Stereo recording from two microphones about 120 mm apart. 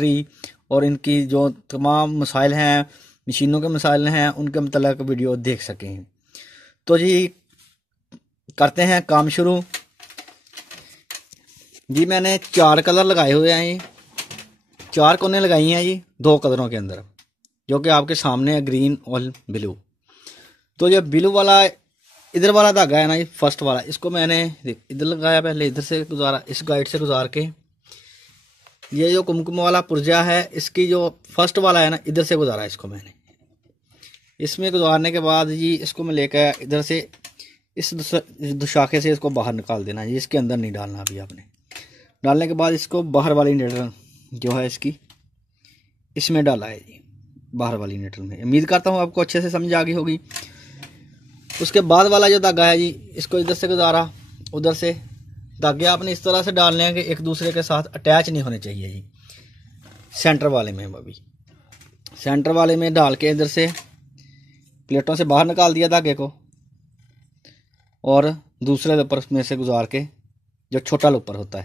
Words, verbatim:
और इनकी जो तमाम मसाइल हैं, मशीनों के मसाइल हैं, उनके मतलब वीडियो देख सकें। तो जी करते हैं काम शुरू। जी मैंने चार कलर लगाए हुए हैं, चार कोने लगाई हैं जी दो कलरों के अंदर, जो कि आपके सामने है, ग्रीन और ब्लू। तो ये ब्लू वाला इधर वाला धागा है ना जी, फर्स्ट वाला, इसको मैंने इधर लगाया, पहले इधर से गुजारा, इस गाइड से गुजार के। ये जो कुमकुम वाला पुर्जा है, इसकी जो फर्स्ट वाला है ना, इधर से गुजारा इसको मैंने। इसमें गुजारने के बाद जी इसको मैं लेकर इधर से इस दुशाखे से इसको बाहर निकाल देना जी, इसके अंदर नहीं डालना अभी आपने। डालने के बाद इसको बाहर वाली नीडल जो है इसकी इसमें डाला है जी, बाहर वाली नीडल में। उम्मीद करता हूँ आपको अच्छे से समझ आ गई होगी। उसके बाद वाला जो धागा है जी, इसको इधर से गुजारा, उधर से। धागे आपने इस तरह से डालने हैं कि एक दूसरे के साथ अटैच नहीं होने चाहिए जी। सेंटर वाले में अभी सेंटर वाले में डाल के इधर से प्लेटों से बाहर निकाल दिया धागे को, और दूसरे ऊपर में से गुजार के जो छोटा लूपर होता है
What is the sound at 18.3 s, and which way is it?
Speech, 15° left (ahead or behind).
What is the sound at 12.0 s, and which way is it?
Speech, 15° left (ahead or behind).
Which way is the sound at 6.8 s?
10° left (ahead or behind).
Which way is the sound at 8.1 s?
15° left (ahead or behind).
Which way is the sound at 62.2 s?
10° left (ahead or behind).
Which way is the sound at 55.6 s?
15° left (ahead or behind).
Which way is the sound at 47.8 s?
10° left (ahead or behind).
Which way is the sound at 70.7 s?
15° left (ahead or behind).